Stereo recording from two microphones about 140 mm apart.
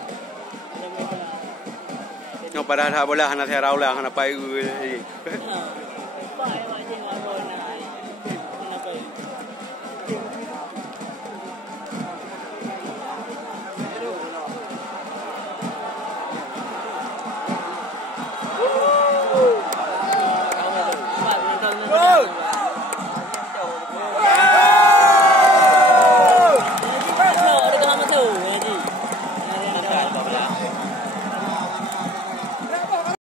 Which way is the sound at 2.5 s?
5° left (ahead or behind).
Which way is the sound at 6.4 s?
60° right (ahead or behind).